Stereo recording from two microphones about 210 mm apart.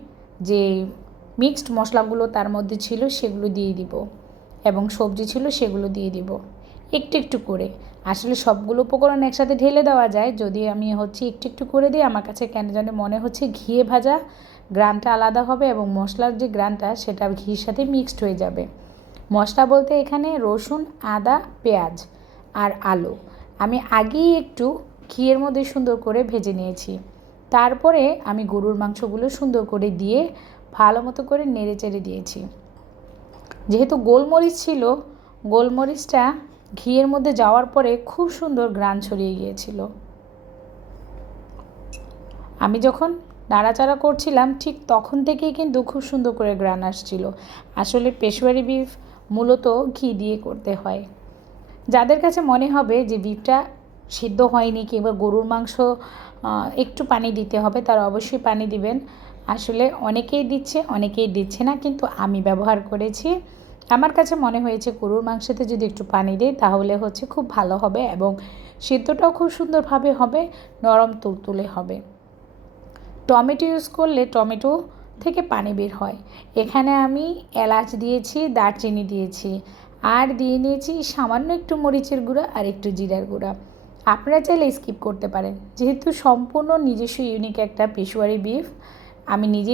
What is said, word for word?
যে মিক্সড মশলাগুলো তার মধ্যে ছিল সেগুলো দিয়ে দিব এবং সবজি ছিল সেগুলো দিয়ে দিব একটু একটু করে। আসলে সবগুলো উপকরণ একসাথে ঢেলে দেওয়া যায়, যদি আমি হচ্ছে একটু একটু করে দিই আমার কাছে কেন জানি মনে হচ্ছে ঘিয়ে ভাজা গ্রানটা আলাদা হবে এবং মশলার যে গ্রানটা সেটা ঘির সাথে মিক্সড হয়ে যাবে। মশলা বলতে এখানে রসুন, আদা, পেঁয়াজ আর আলু আমি আগেই একটু ঘিয়ের মধ্যে সুন্দর করে ভেজে নিয়েছি। তারপরে আমি গরুর মাংসগুলো সুন্দর করে দিয়ে ভালো মতো করে নেড়ে চেড়ে দিয়েছি। যেহেতু গোলমরিচ ছিল, গোলমরিচটা ঘিয়ের মধ্যে যাওয়ার পরে খুব সুন্দর গ্রান ছড়িয়ে গিয়েছিল। আমি যখন নাড়াচাড়া করছিলাম ঠিক তখন থেকেই কিন্তু খুব সুন্দর করে গ্রান আসছিল। আসলে পেশোয়ারি বিফ মূলত ঘি দিয়ে করতে হয়। যাদের কাছে মনে হবে যে বিফটা সিদ্ধ হয়নি কিংবা গরুর মাংস একটু পানি দিতে হবে তারা অবশ্যই পানি দিবেন। আসলে অনেকেই দিচ্ছে অনেকেই দিচ্ছে না, কিন্তু আমি ব্যবহার করেছি। আমার কাছে মনে হয়েছে গরুর মাংসতে যদি একটু পানি দিই তাহলে হচ্ছে খুব ভালো হবে এবং সিদ্ধটাও খুব সুন্দরভাবে হবে, নরম তুলতুলে হবে। টমেটো ইউজ করলে টমেটো থেকে পানি বের হয়। এখানে আমি এলাচ দিয়েছি, দারচিনি দিয়েছি আর দিয়ে নিয়েছি সামান্য একটু মরিচের গুঁড়া আর একটু জিরার গুঁড়া। আপনারা চাইলে স্কিপ করতে পারেন, যেহেতু সম্পূর্ণ নিজস্ব ইউনিক একটা পেশোয়ারি বিফ। আমি নিজে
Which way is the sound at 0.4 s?
20° right (ahead or behind).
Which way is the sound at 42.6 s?
20° right (ahead or behind).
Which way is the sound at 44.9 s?
15° right (ahead or behind).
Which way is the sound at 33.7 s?
15° right (ahead or behind).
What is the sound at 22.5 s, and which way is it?
A woman's voice, 20° right (ahead or behind).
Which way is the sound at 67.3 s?
20° right (ahead or behind).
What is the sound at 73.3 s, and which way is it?
A woman's voice, 15° right (ahead or behind).